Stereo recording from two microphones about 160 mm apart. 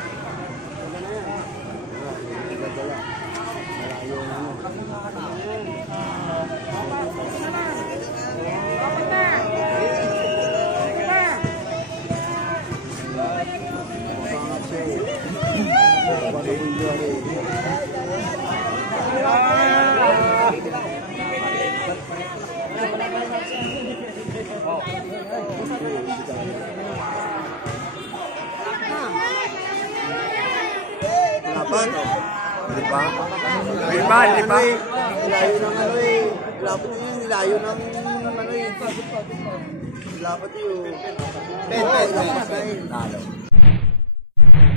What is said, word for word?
Diba? Diba? Diba? Layo ng ano eh. Lapot yun. Layo ng ano eh. Lapot yun. Pen, pen, pen.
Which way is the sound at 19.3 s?
85° right.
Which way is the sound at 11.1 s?
25° right (ahead or behind).